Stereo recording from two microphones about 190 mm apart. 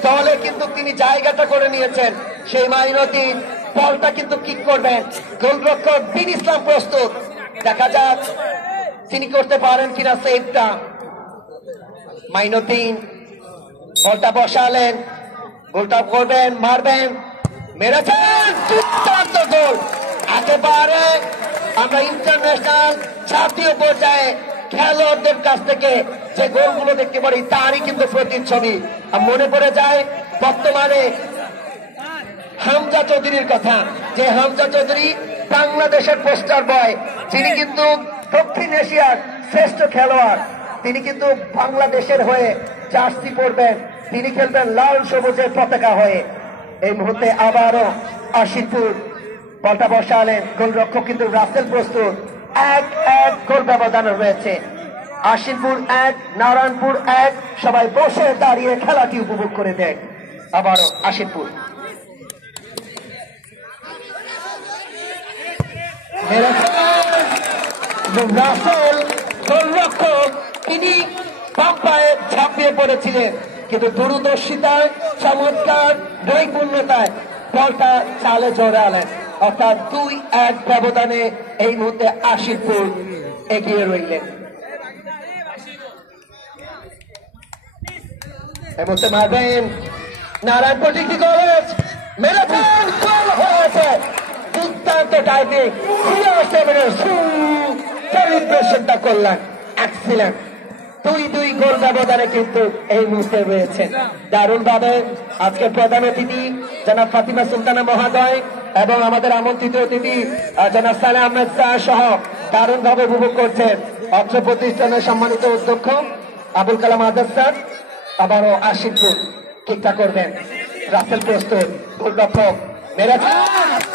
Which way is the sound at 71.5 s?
35° right (ahead or behind).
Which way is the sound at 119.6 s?
30° right (ahead or behind).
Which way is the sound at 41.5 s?
20° right (ahead or behind).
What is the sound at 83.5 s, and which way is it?
A man's voice, 30° right (ahead or behind).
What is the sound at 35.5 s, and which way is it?
A man's voice, 15° right (ahead or behind).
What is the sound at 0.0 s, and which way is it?
A man's voice, 35° right (ahead or behind).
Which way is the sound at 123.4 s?
60° right (ahead or behind).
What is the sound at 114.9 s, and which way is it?
A man's voice, 15° right (ahead or behind).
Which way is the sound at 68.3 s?
35° right (ahead or behind).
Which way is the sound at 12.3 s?
35° right (ahead or behind).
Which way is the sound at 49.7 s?
15° right (ahead or behind).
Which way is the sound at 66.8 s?
65° right (ahead or behind).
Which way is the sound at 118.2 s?
20° right (ahead or behind).